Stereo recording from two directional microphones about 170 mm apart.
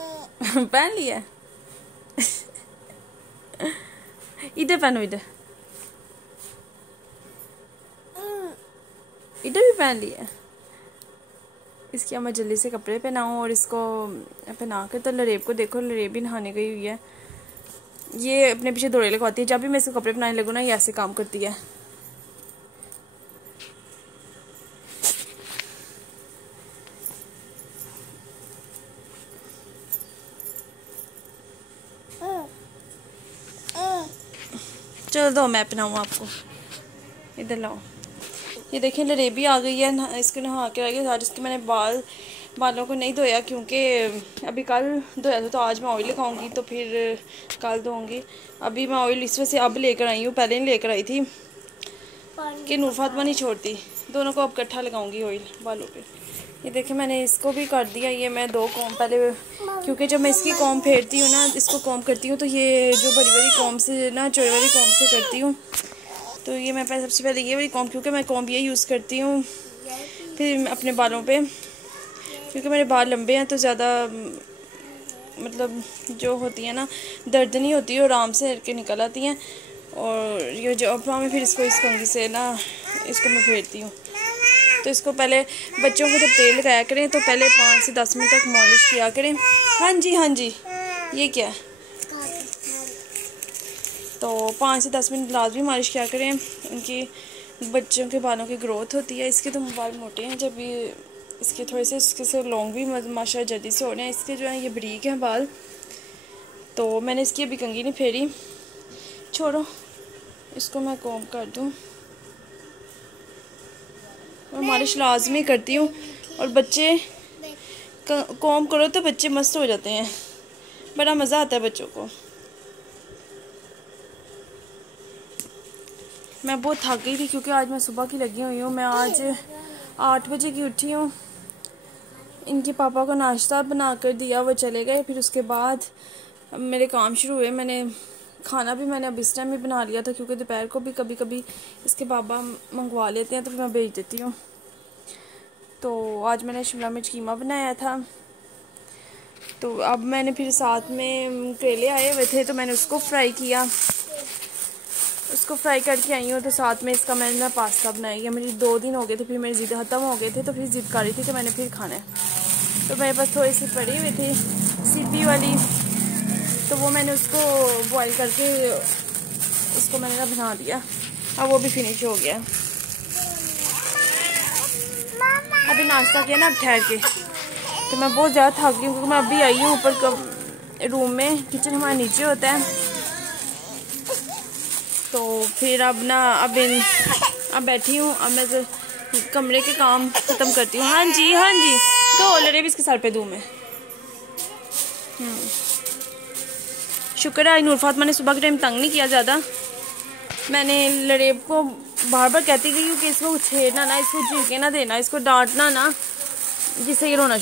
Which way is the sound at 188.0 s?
35° right (ahead or behind).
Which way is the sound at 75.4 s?
5° left (ahead or behind).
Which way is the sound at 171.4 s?
15° left (ahead or behind).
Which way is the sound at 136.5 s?
40° right (ahead or behind).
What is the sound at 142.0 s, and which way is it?
Speech, 45° right (ahead or behind).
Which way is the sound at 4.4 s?
10° right (ahead or behind).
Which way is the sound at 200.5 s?
10° right (ahead or behind).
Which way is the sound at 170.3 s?
10° right (ahead or behind).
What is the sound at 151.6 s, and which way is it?
A woman's voice, 25° right (ahead or behind).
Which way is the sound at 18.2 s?
10° right (ahead or behind).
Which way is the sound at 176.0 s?
20° left (ahead or behind).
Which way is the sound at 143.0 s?
30° right (ahead or behind).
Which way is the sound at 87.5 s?
40° right (ahead or behind).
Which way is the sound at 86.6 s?
Centre (ahead or behind).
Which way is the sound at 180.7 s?
10° right (ahead or behind).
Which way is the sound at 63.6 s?
15° right (ahead or behind).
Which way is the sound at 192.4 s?
10° right (ahead or behind).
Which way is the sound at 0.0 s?
20° right (ahead or behind).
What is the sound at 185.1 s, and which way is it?
Speech, 10° right (ahead or behind).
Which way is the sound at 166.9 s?
15° right (ahead or behind).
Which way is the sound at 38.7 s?
5° left (ahead or behind).